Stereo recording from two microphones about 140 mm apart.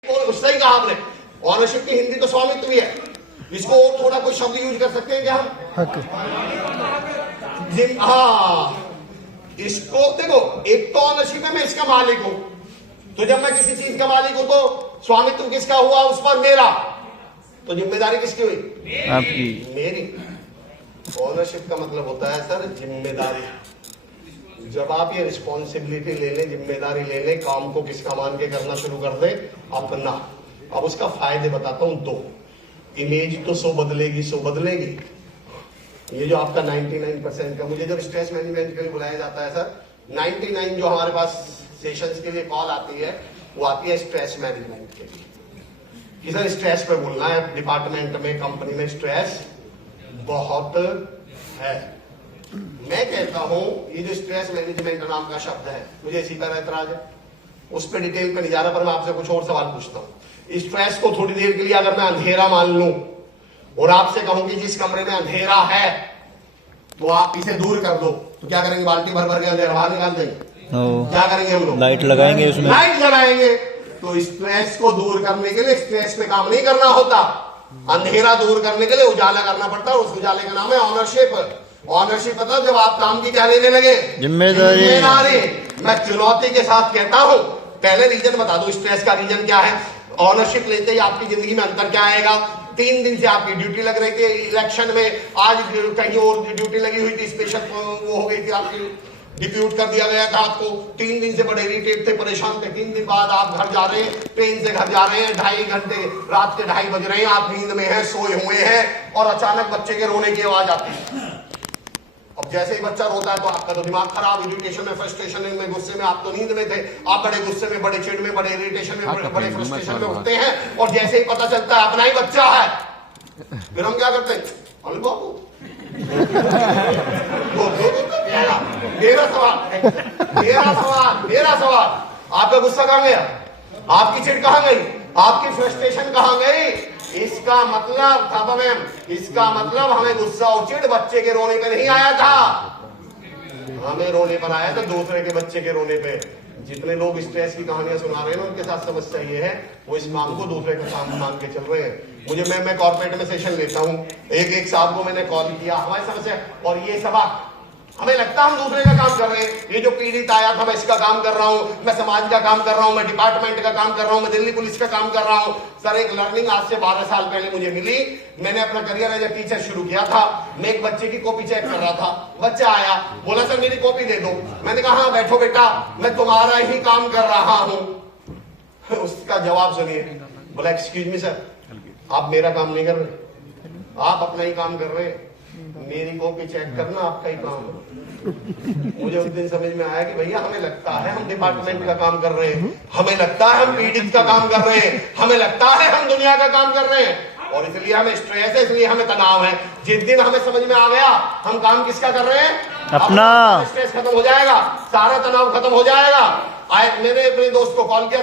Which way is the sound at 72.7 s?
25° right (ahead or behind).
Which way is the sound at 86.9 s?
30° right (ahead or behind).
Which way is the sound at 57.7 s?
35° right (ahead or behind).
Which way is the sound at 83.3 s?
25° right (ahead or behind).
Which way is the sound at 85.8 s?
20° right (ahead or behind).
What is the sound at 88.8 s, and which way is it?
Music, 35° right (ahead or behind).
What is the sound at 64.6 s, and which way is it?
A man's voice, 30° right (ahead or behind).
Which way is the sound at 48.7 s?
35° right (ahead or behind).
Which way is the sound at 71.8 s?
50° right (ahead or behind).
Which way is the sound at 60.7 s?
30° right (ahead or behind).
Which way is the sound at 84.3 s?
35° right (ahead or behind).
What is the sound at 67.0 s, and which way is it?
A man's voice, 25° right (ahead or behind).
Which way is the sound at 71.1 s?
25° right (ahead or behind).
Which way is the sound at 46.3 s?
35° right (ahead or behind).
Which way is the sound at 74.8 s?
20° right (ahead or behind).